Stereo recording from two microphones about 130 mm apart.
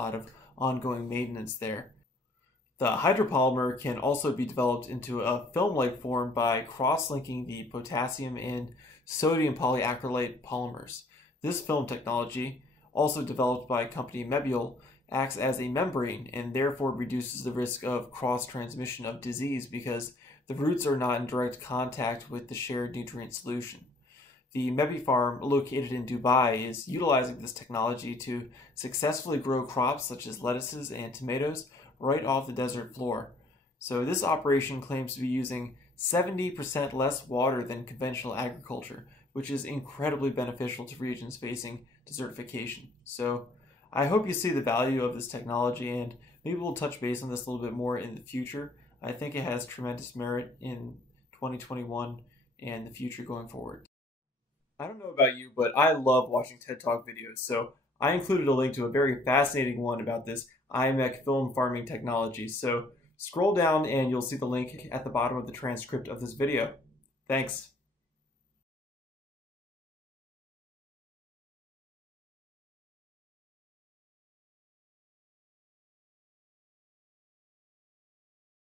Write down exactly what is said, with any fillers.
a lot of ongoing maintenance there. The hydropolymer can also be developed into a film-like form by cross-linking the potassium and sodium polyacrylate polymers. This film technology, also developed by company Mebule, acts as a membrane and therefore reduces the risk of cross-transmission of disease because the roots are not in direct contact with the shared nutrient solution. The Mebi farm, located in Dubai, is utilizing this technology to successfully grow crops such as lettuces and tomatoes right off the desert floor. So this operation claims to be using seventy percent less water than conventional agriculture, which is incredibly beneficial to regions facing desertification. So I hope you see the value of this technology, and maybe we'll touch base on this a little bit more in the future. I think it has tremendous merit in twenty twenty-one and the future going forward. I don't know about you, but I love watching TED Talk videos, so I included a link to a very fascinating one about this I M E C film farming technology. So scroll down and you'll see the link at the bottom of the transcript of this video. Thanks.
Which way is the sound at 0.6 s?
20° left (ahead or behind).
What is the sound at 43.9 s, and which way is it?
Speech, 20° left (ahead or behind).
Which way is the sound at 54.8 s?
15° left (ahead or behind).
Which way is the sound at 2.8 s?
20° left (ahead or behind).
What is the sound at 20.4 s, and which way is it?
Speech, 20° left (ahead or behind).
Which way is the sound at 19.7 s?
20° left (ahead or behind).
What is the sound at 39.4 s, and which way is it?
Speech, 10° left (ahead or behind).